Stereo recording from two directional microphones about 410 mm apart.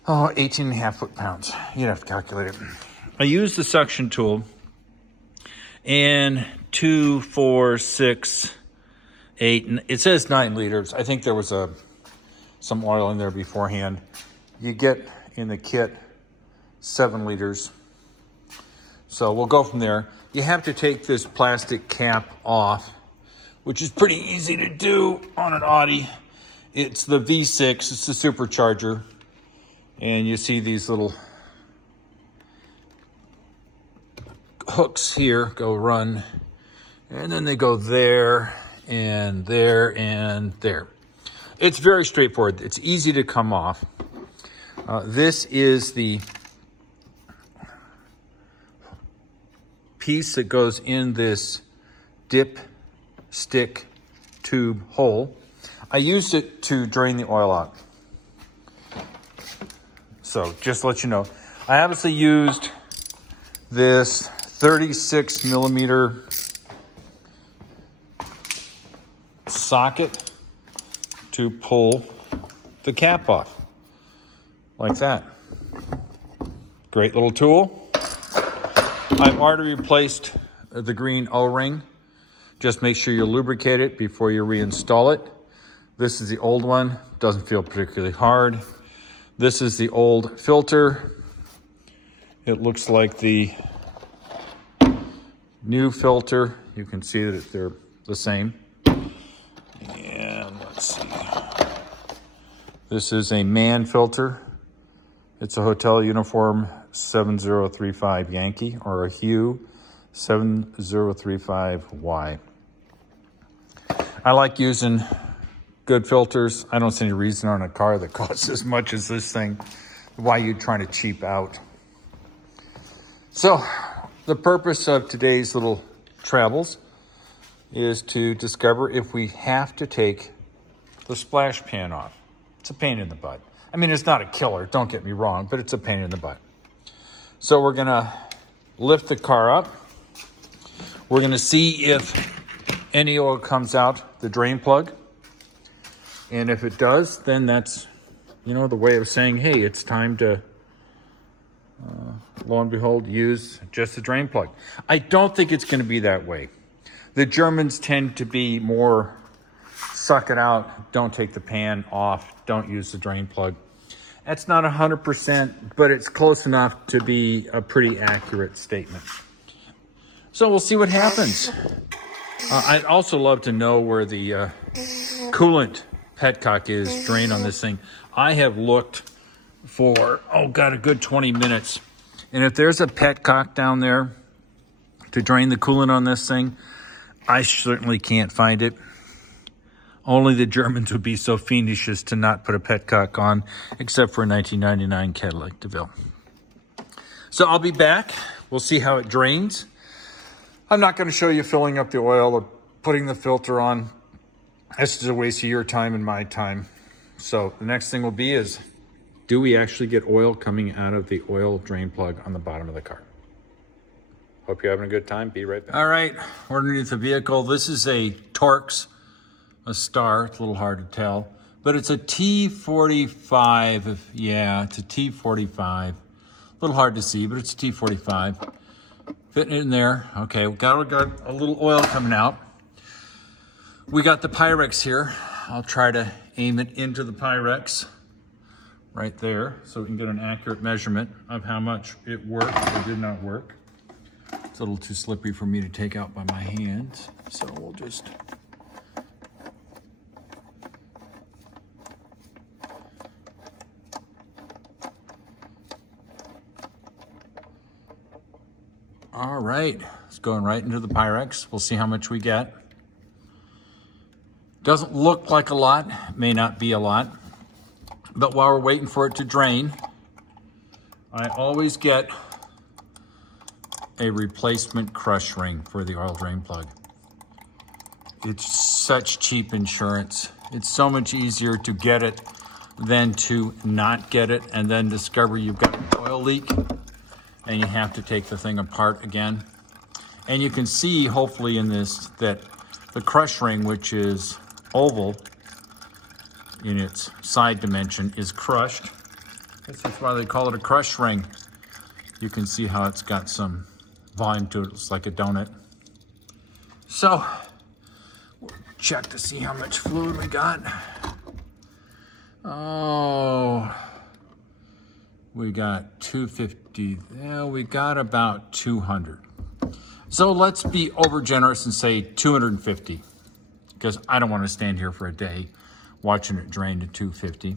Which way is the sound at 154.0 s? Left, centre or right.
Centre.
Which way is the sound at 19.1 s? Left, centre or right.
Centre.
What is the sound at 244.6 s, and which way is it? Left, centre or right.
Speech, centre.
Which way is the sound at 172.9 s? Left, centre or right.
Centre.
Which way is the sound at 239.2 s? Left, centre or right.
Centre.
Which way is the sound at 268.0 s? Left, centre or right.
Centre.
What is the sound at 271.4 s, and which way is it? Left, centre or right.
Speech, centre.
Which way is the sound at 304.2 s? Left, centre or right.
Centre.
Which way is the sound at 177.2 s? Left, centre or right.
Left.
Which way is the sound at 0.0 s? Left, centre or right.
Centre.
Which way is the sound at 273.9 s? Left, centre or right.
Centre.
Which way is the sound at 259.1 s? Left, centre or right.
Centre.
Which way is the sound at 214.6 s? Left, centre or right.
Centre.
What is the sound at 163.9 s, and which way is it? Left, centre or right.
A man's voice, centre.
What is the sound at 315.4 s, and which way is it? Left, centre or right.
Speech, centre.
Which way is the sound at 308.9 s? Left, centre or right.
Centre.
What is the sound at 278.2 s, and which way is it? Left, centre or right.
Speech, centre.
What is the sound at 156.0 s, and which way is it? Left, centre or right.
Speech, centre.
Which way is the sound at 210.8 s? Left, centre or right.
Right.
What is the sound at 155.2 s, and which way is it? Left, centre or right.
Speech, left.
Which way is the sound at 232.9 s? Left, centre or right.
Centre.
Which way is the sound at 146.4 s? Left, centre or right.
Centre.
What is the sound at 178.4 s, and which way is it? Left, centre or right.
Speech, left.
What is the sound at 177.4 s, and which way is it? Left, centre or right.
Speech, centre.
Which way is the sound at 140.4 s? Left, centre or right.
Centre.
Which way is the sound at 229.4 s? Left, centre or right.
Centre.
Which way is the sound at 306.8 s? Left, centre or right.
Centre.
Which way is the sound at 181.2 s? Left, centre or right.
Centre.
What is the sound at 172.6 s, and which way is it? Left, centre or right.
Speech, left.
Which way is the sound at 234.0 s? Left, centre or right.
Centre.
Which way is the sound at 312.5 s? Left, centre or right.
Centre.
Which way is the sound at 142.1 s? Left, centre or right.
Centre.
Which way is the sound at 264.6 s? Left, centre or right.
Centre.